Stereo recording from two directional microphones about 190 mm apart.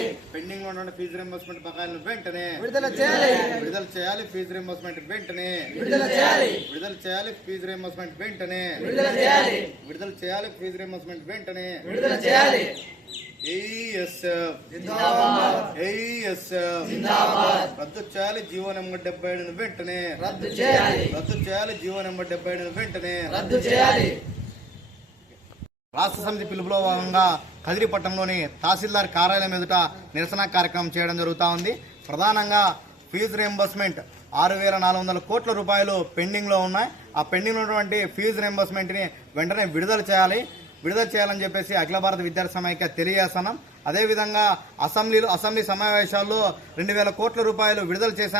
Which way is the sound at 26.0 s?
15° right (ahead or behind).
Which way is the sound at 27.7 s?
40° right (ahead or behind).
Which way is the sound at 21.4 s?
40° right (ahead or behind).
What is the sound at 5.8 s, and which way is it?
A man's voice, centre (ahead or behind).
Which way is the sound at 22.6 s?
Centre (ahead or behind).